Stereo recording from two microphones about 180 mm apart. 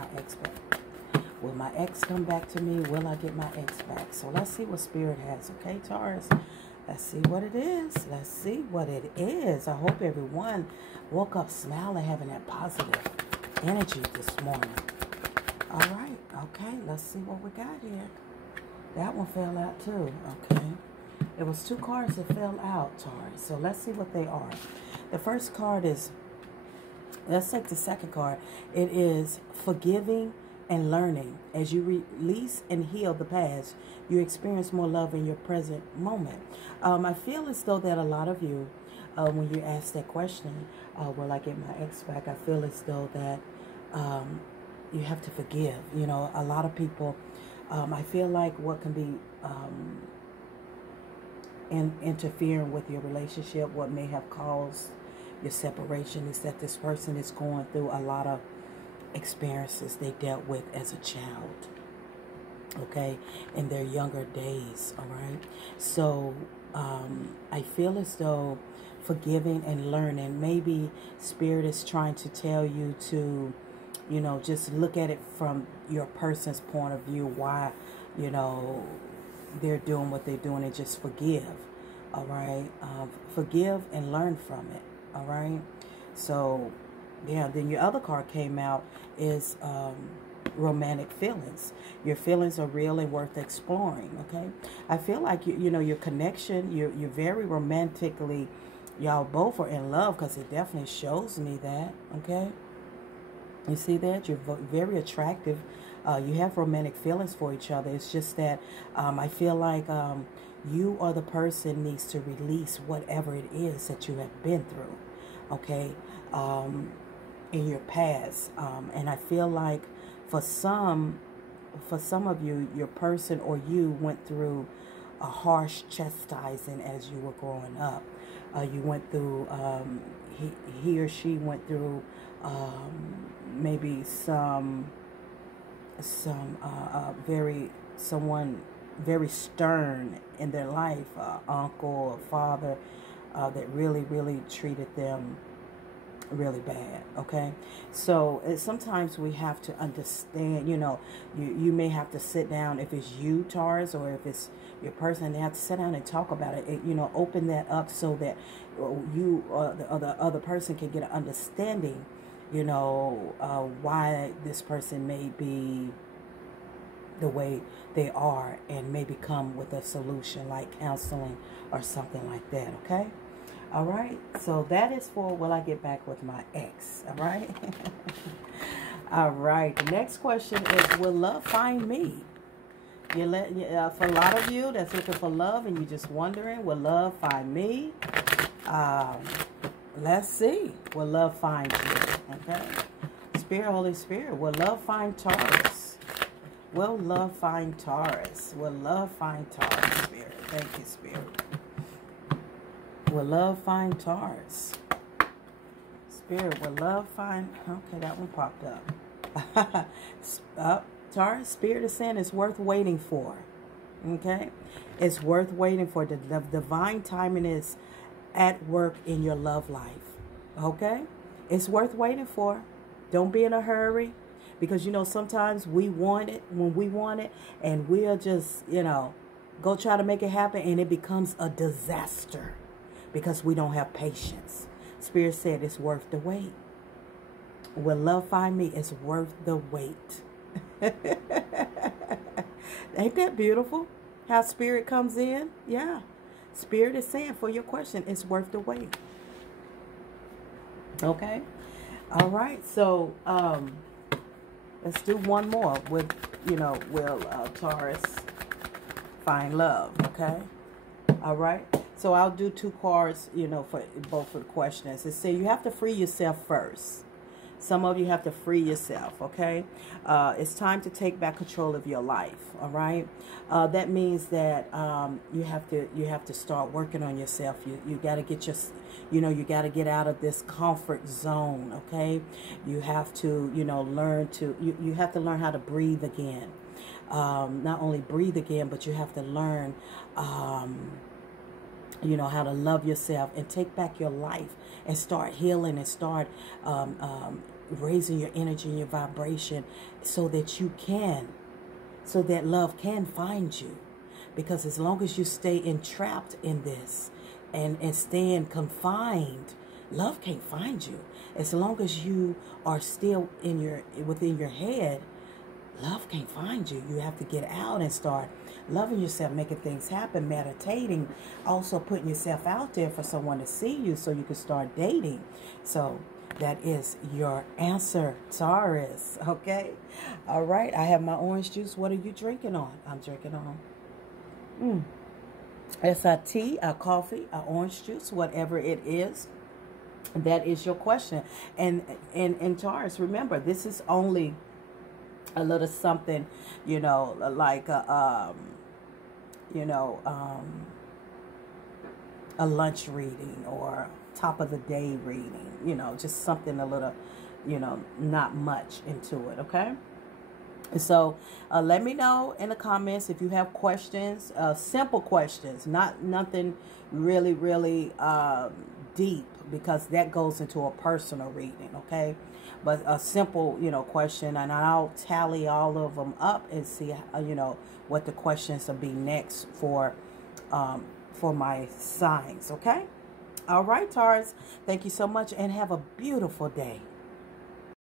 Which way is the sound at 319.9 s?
40° left (ahead or behind).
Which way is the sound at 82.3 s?
30° left (ahead or behind).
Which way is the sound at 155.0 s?
30° left (ahead or behind).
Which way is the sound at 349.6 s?
30° left (ahead or behind).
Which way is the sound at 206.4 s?
15° left (ahead or behind).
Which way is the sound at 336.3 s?
35° left (ahead or behind).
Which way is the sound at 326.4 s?
30° left (ahead or behind).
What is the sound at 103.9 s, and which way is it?
Speech, 30° left (ahead or behind).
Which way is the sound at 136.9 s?
30° left (ahead or behind).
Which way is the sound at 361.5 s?
30° left (ahead or behind).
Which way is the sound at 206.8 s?
25° left (ahead or behind).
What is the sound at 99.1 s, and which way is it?
Speech, 25° left (ahead or behind).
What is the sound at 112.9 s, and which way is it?
Speech, 30° left (ahead or behind).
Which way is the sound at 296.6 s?
30° left (ahead or behind).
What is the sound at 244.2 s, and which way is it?
A woman's voice, 30° left (ahead or behind).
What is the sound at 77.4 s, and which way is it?
Speech, 30° left (ahead or behind).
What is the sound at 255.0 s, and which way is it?
Speech, 20° left (ahead or behind).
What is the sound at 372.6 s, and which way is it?
Speech, 30° left (ahead or behind).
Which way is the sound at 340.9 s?
30° left (ahead or behind).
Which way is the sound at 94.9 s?
30° left (ahead or behind).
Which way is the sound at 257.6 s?
25° left (ahead or behind).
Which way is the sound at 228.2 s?
30° left (ahead or behind).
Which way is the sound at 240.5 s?
30° left (ahead or behind).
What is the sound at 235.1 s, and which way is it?
A woman's voice, 30° left (ahead or behind).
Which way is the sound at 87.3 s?
25° left (ahead or behind).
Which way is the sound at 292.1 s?
30° left (ahead or behind).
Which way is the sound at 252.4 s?
30° left (ahead or behind).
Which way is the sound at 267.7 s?
25° left (ahead or behind).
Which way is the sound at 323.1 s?
40° left (ahead or behind).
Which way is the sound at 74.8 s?
30° left (ahead or behind).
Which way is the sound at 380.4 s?
30° left (ahead or behind).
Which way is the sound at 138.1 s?
30° left (ahead or behind).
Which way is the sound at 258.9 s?
10° left (ahead or behind).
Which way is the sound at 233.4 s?
30° left (ahead or behind).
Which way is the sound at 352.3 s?
30° left (ahead or behind).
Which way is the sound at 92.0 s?
30° left (ahead or behind).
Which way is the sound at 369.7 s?
30° left (ahead or behind).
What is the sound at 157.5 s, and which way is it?
A woman's voice, 30° left (ahead or behind).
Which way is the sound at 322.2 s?
30° left (ahead or behind).